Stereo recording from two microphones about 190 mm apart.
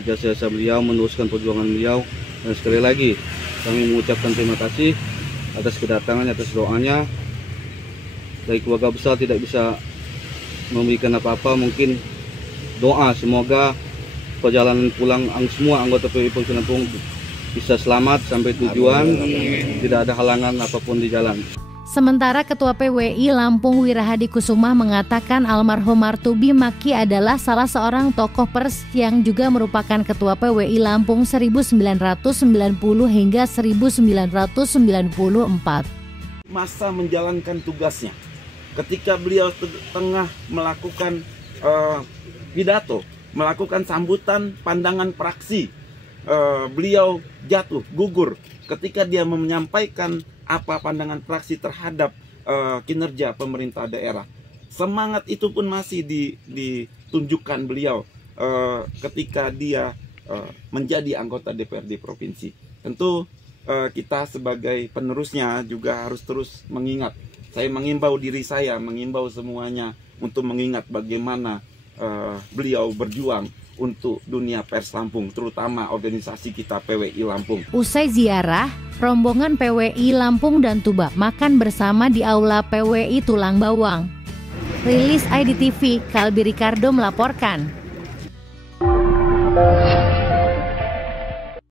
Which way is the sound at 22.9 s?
Centre (ahead or behind).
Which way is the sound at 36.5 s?
30° right (ahead or behind).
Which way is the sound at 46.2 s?
20° right (ahead or behind).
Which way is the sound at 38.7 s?
25° right (ahead or behind).